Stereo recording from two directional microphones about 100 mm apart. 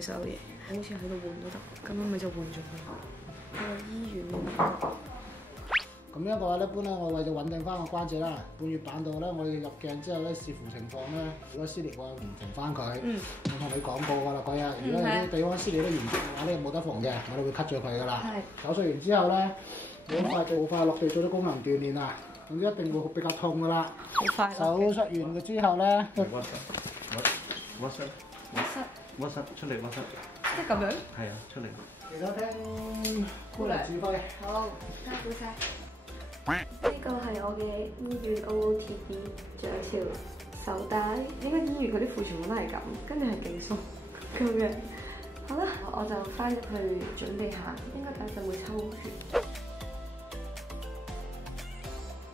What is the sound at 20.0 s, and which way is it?
Speech, centre (ahead or behind).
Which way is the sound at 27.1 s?
20° left (ahead or behind).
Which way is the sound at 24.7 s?
15° left (ahead or behind).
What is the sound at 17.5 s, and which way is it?
Speech, 15° left (ahead or behind).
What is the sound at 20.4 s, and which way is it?
Speech, 20° left (ahead or behind).